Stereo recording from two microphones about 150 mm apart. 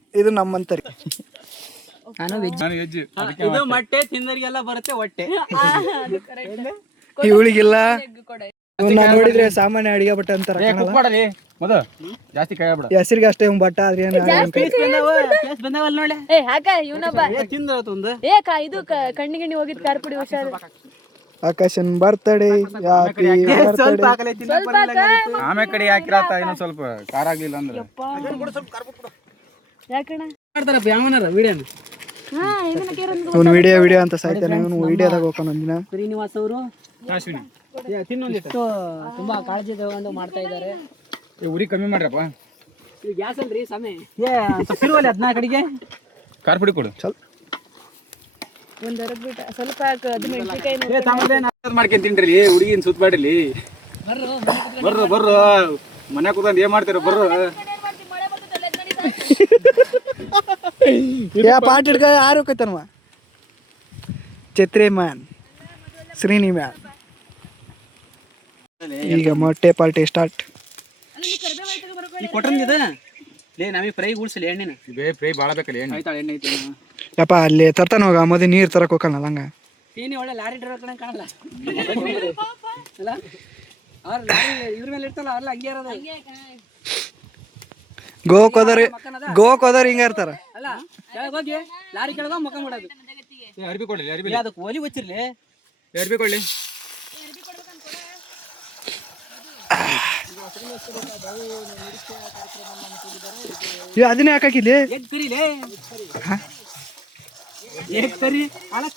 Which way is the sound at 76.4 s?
5° left (ahead or behind).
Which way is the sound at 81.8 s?
10° left (ahead or behind).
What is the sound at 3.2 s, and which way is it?
Speech, 40° left (ahead or behind).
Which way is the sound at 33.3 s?
5° right (ahead or behind).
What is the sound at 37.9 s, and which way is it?
Speech, 60° right (ahead or behind).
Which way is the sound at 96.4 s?
30° left (ahead or behind).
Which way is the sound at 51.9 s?
15° left (ahead or behind).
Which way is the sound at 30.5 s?
90° right.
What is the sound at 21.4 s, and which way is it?
Speech, 25° right (ahead or behind).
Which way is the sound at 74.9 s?
90° left.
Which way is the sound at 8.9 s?
75° right (ahead or behind).